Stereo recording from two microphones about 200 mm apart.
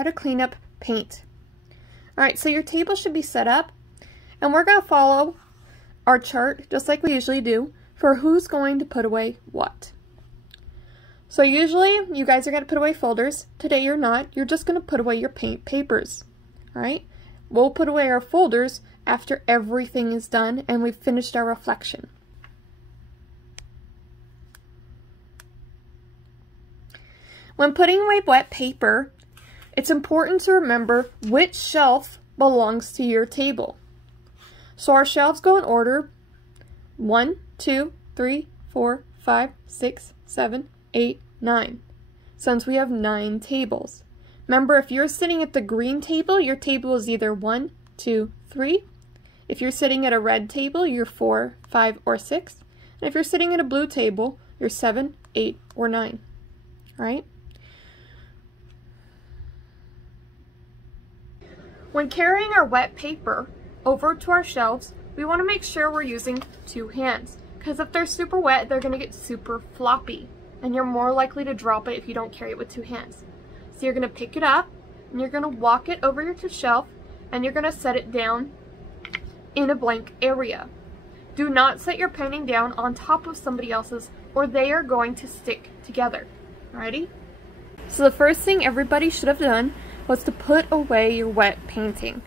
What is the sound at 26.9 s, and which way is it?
A woman's voice, 20° right (ahead or behind).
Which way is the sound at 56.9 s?
25° right (ahead or behind).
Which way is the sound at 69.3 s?
5° right (ahead or behind).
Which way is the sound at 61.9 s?
Centre (ahead or behind).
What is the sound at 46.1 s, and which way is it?
A woman's voice, 25° right (ahead or behind).